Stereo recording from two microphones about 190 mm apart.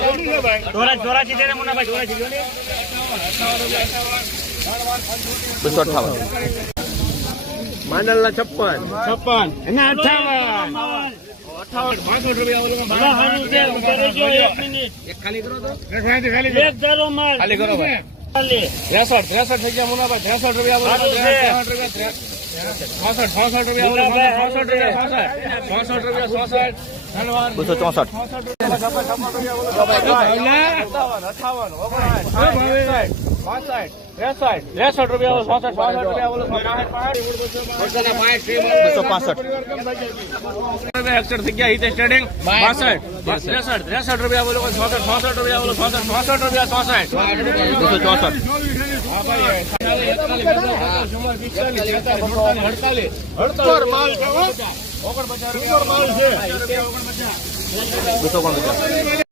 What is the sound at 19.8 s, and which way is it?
Speech, 45° right (ahead or behind).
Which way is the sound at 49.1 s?
45° right (ahead or behind).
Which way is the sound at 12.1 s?
50° right (ahead or behind).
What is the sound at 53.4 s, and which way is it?
Speech, 30° right (ahead or behind).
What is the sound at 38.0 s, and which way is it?
Speech, 50° right (ahead or behind).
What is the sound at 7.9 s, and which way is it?
Speech, 15° left (ahead or behind).